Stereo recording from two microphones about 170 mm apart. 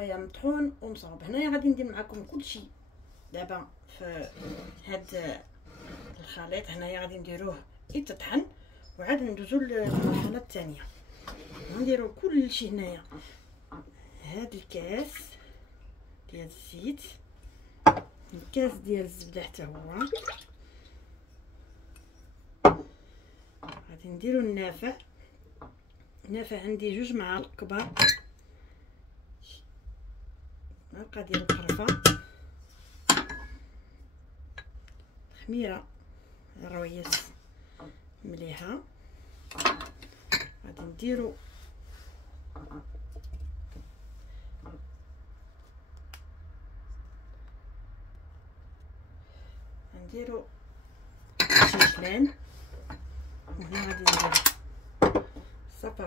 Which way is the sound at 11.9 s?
70° left (ahead or behind).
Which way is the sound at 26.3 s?
70° left (ahead or behind).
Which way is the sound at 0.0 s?
65° left (ahead or behind).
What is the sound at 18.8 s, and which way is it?
A woman's voice, 65° left (ahead or behind).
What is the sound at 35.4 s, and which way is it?
Speech, 70° left (ahead or behind).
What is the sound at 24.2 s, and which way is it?
Speech, 70° left (ahead or behind).